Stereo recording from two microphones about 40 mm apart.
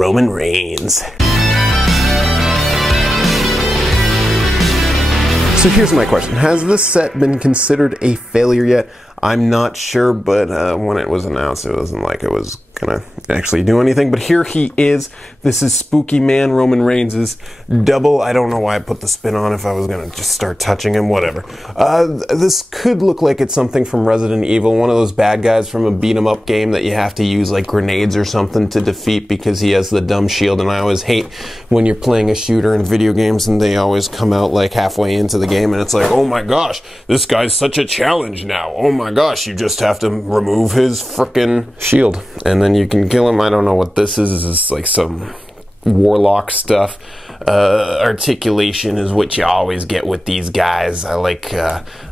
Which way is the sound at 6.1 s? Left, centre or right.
Centre.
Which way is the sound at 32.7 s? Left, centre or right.
Centre.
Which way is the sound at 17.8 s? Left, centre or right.
Centre.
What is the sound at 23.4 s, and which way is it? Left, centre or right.
Speech, centre.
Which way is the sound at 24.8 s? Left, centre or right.
Centre.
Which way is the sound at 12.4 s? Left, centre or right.
Centre.